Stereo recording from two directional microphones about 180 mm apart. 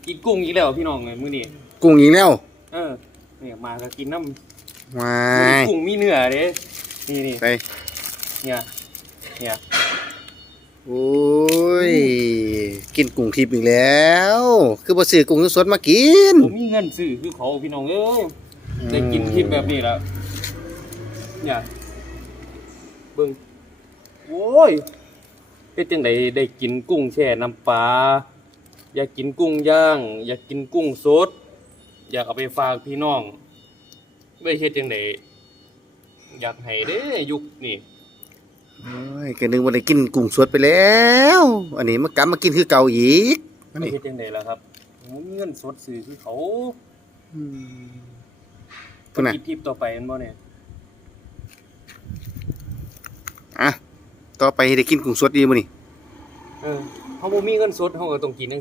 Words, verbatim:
กินกุ้งอีกแล้วพี่น้องเลยมื้อนี้กุ้งอีกแล้วเออเนี่ยมาก็กินน้ำมากุ้งมีเนื้อเด้นี่นี่ไปเนี่ยเนี่ยโอ้ยกินกุ้งทิพย์อีกแล้วคือบ่ซื้อกุ้งสดมากินผมมีเงินซื้อคือเขาพี่น้องเอ้ยได้กินทิพย์แบบนี้แล้วเนี่ยเบิ่งโอ้ยเป็นจังไดได้กินกุ้งแช่น้ำปลาอยากกินกุ้งย่างอยากกินกุ้งสดอยากเอาไปฝากพี่น้องไม่เฮ็ดจังไดอยากให้เด้ยุคนี่โอ้ยก็นึกว่าได้กินกุ้งสดไปแล้วอันนี้มากลับมากินคือเก่าอีกไม่เฮ็ดจังไดล่ะครับเงินสดซื้อคือเขาอืมพุ่นน่ะทิปต่อไปมันบ่เนี่ยอ่ะต่อไปได้กินกุ้งสดดีบ่นี่เออเฮาบ่มีเงินสดเฮาก็ต้องกิน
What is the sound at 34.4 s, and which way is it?
Speech, 10° right (ahead or behind).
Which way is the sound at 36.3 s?
15° right (ahead or behind).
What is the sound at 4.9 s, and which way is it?
Speech, 5° left (ahead or behind).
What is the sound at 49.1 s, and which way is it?
Speech, 5° right (ahead or behind).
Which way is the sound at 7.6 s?
10° right (ahead or behind).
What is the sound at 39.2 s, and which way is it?
Speech, 15° right (ahead or behind).